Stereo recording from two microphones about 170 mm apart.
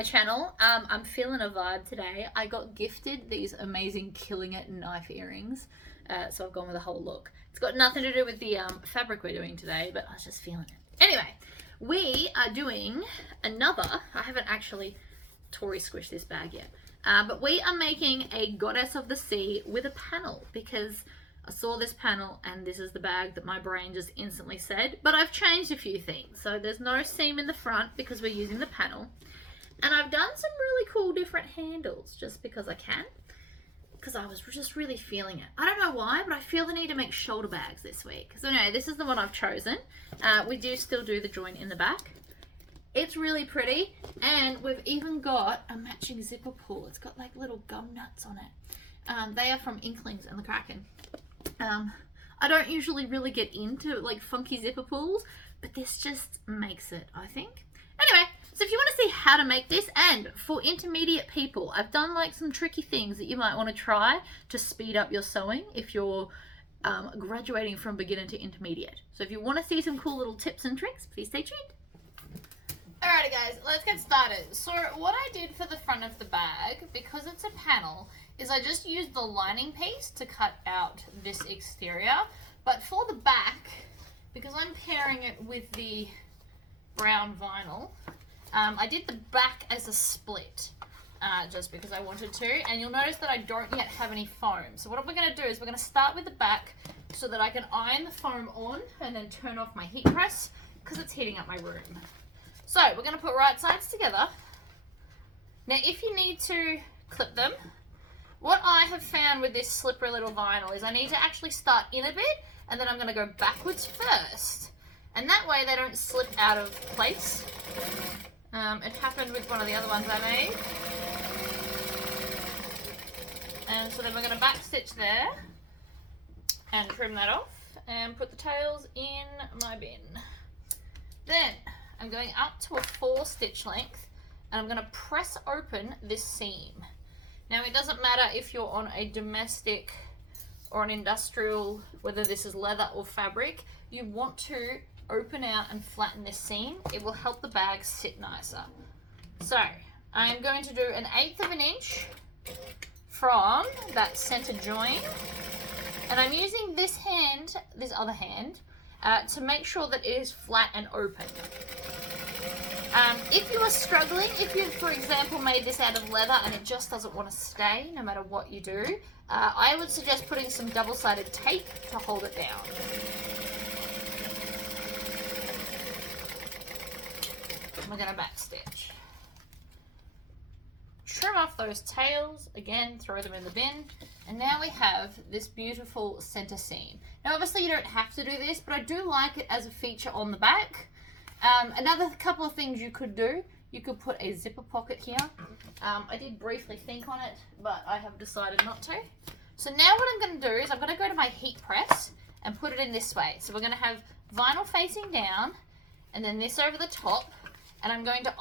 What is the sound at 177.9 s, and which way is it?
Speech, 20° right (ahead or behind).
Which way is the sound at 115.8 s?
20° right (ahead or behind).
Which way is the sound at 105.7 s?
20° right (ahead or behind).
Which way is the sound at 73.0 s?
20° right (ahead or behind).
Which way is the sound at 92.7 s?
25° right (ahead or behind).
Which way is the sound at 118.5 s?
20° right (ahead or behind).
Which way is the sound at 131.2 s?
15° right (ahead or behind).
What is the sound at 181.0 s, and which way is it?
Speech, 20° right (ahead or behind).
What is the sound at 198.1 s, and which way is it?
A woman's voice, 15° right (ahead or behind).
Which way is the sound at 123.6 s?
15° right (ahead or behind).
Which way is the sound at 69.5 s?
10° right (ahead or behind).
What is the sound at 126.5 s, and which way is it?
A woman's voice, 20° right (ahead or behind).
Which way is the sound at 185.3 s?
20° right (ahead or behind).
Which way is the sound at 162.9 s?
20° right (ahead or behind).